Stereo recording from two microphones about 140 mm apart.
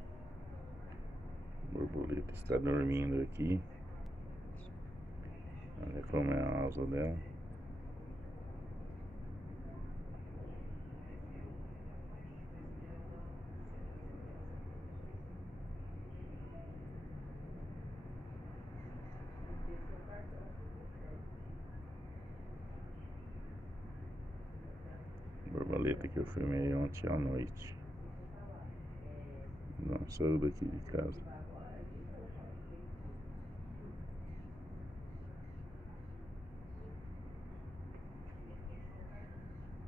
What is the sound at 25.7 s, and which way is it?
Speech, 20° right (ahead or behind).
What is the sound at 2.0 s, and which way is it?
Speech, 20° right (ahead or behind).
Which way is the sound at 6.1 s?
20° right (ahead or behind).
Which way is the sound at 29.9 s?
20° right (ahead or behind).